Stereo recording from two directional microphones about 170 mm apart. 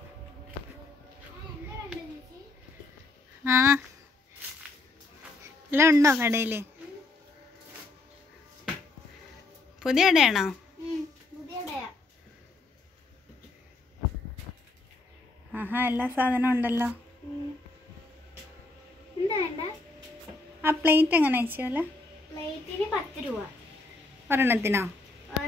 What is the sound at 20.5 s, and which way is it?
A woman's voice, 15° right (ahead or behind).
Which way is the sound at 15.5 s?
10° right (ahead or behind).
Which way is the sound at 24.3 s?
15° right (ahead or behind).